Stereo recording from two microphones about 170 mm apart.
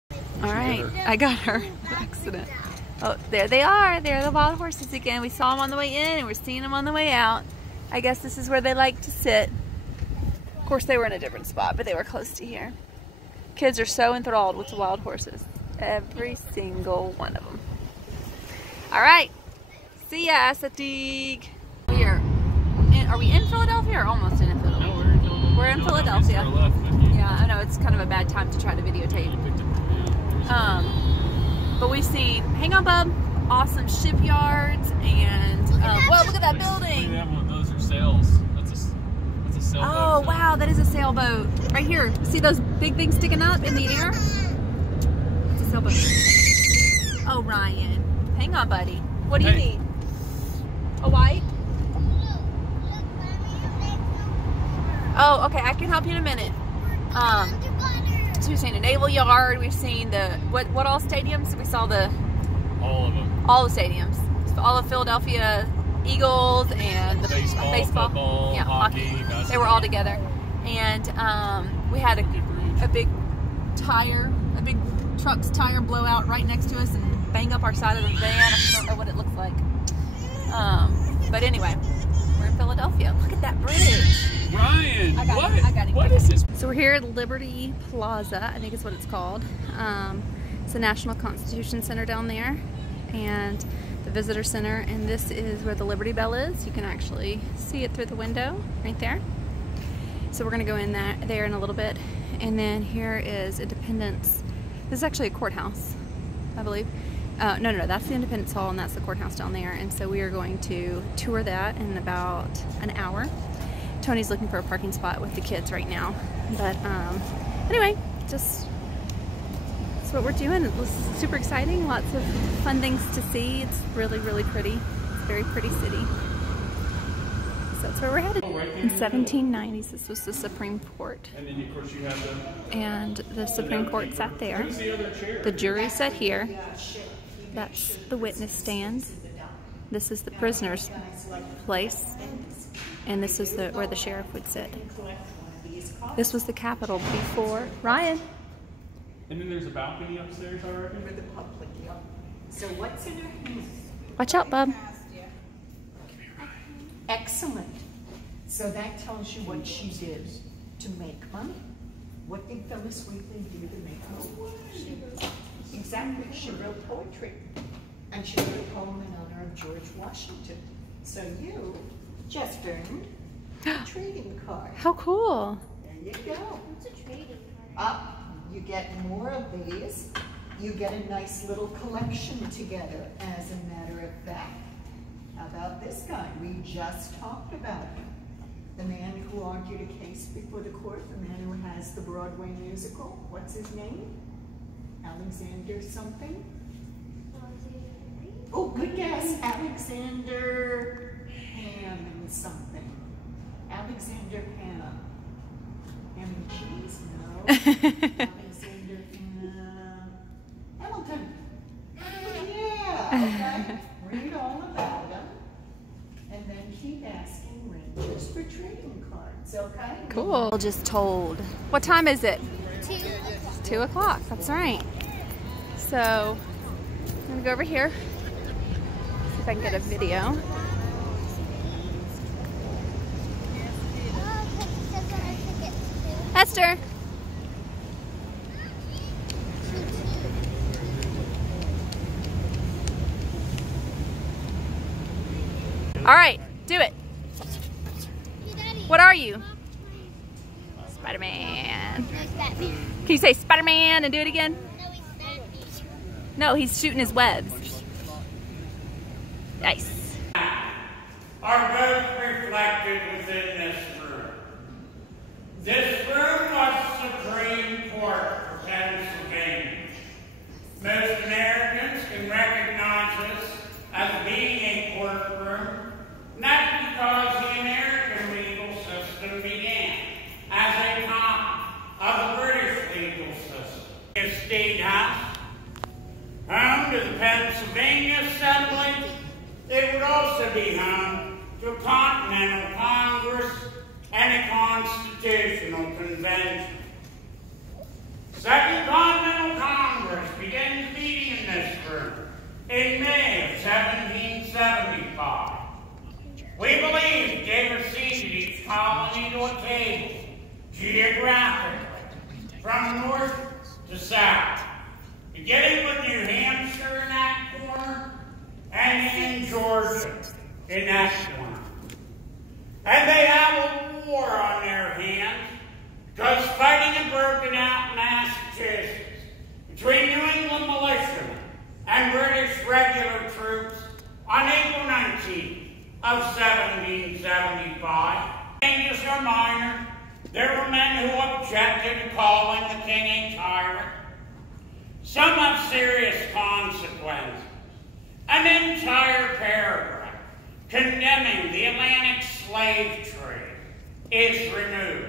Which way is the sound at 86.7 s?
5° left (ahead or behind).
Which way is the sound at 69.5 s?
Centre (ahead or behind).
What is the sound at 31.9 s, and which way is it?
Speech, 10° left (ahead or behind).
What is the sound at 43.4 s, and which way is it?
Speech, 5° left (ahead or behind).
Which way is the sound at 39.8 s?
10° left (ahead or behind).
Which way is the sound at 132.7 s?
5° left (ahead or behind).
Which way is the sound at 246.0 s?
Centre (ahead or behind).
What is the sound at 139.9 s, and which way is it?
A woman's voice, 5° left (ahead or behind).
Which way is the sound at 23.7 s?
5° left (ahead or behind).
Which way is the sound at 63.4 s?
Centre (ahead or behind).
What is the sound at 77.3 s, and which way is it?
Speech, 15° left (ahead or behind).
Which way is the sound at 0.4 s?
5° left (ahead or behind).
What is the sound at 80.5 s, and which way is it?
Speech, 10° right (ahead or behind).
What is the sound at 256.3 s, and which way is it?
A woman's voice, 5° left (ahead or behind).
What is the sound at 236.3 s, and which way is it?
Vehicle, 5° left (ahead or behind).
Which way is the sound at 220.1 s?
5° left (ahead or behind).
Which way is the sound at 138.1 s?
10° left (ahead or behind).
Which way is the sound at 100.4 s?
Centre (ahead or behind).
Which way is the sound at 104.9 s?
5° left (ahead or behind).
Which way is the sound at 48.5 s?
Centre (ahead or behind).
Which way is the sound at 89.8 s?
5° left (ahead or behind).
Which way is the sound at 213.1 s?
Centre (ahead or behind).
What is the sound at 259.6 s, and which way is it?
A woman's voice, 5° left (ahead or behind).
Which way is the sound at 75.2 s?
25° left (ahead or behind).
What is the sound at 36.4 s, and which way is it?
Speech, 20° left (ahead or behind).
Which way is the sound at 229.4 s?
5° right (ahead or behind).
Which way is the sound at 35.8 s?
35° left (ahead or behind).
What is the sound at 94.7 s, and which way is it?
Speech, centre (ahead or behind).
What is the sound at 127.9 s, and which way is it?
A woman's voice, 15° left (ahead or behind).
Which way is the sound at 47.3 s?
15° left (ahead or behind).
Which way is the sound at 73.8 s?
25° left (ahead or behind).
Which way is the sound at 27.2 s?
10° right (ahead or behind).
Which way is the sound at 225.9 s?
5° right (ahead or behind).